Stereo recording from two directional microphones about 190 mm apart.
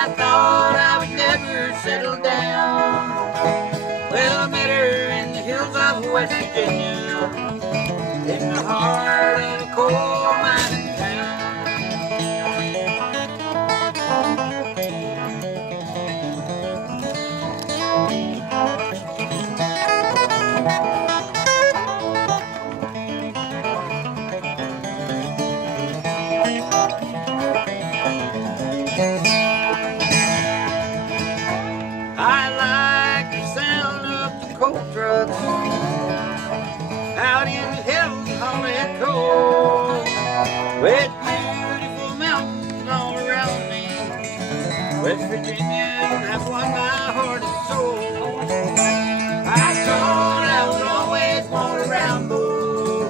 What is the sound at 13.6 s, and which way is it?
Music, 50° right (ahead or behind).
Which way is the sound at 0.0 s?
10° right (ahead or behind).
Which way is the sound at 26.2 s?
50° right (ahead or behind).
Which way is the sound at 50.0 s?
10° right (ahead or behind).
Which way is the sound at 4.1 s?
10° right (ahead or behind).